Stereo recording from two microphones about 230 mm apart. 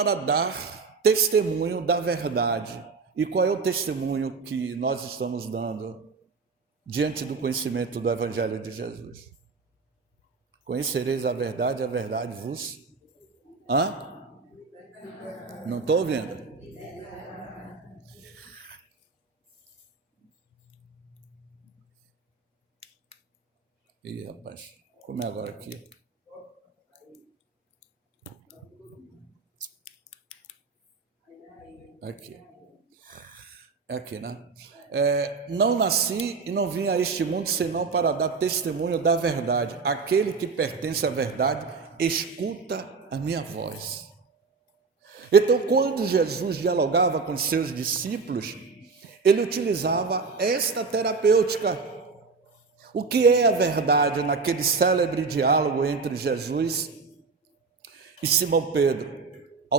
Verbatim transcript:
para dar testemunho da verdade. E qual é o testemunho que nós estamos dando diante do conhecimento do Evangelho de Jesus? Conhecereis a verdade, a verdade vos... Hã? Não estou ouvindo. Ih, rapaz, como é agora aqui? Aqui. É aqui, né? É, não nasci e não vim a este mundo senão para dar testemunho da verdade. Aquele que pertence à verdade escuta a minha voz. Então, quando Jesus dialogava com seus discípulos, ele utilizava esta terapêutica. O que é a verdade naquele célebre diálogo entre Jesus e Simão Pedro? Ao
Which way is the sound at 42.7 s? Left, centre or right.
Right.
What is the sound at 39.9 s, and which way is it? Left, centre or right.
A man's voice, right.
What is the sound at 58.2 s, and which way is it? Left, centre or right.
A man's voice, right.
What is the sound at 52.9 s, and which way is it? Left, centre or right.
A man's voice, right.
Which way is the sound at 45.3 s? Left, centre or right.
Right.